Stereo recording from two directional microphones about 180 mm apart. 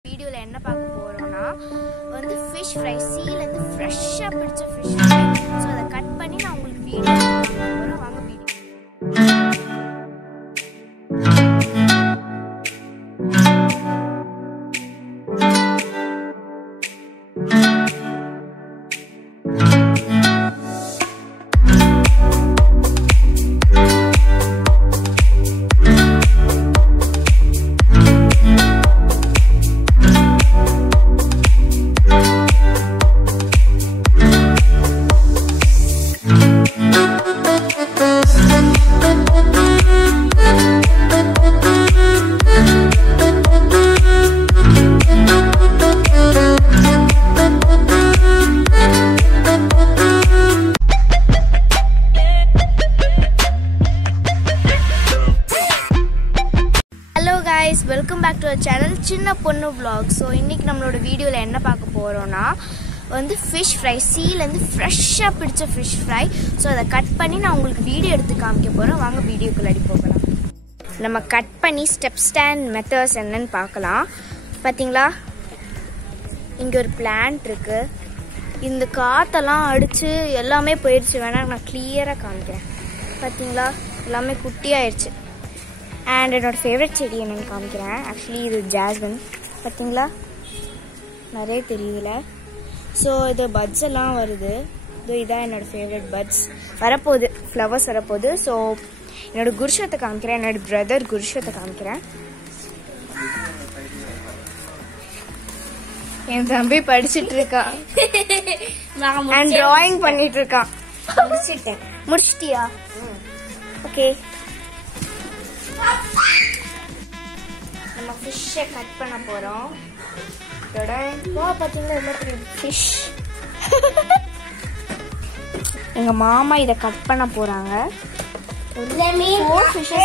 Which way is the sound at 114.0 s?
10° left (ahead or behind).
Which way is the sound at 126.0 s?
30° left (ahead or behind).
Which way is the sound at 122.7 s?
35° left (ahead or behind).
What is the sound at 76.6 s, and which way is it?
Speech, 5° right (ahead or behind).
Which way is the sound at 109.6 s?
10° left (ahead or behind).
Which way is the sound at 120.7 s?
Centre (ahead or behind).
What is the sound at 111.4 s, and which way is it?
A woman's voice, 15° right (ahead or behind).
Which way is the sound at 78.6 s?
Centre (ahead or behind).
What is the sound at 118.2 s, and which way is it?
Speech, centre (ahead or behind).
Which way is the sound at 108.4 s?
Centre (ahead or behind).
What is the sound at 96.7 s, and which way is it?
A woman's voice, 10° left (ahead or behind).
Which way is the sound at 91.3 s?
25° left (ahead or behind).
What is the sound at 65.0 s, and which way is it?
A woman's voice, centre (ahead or behind).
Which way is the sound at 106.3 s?
5° left (ahead or behind).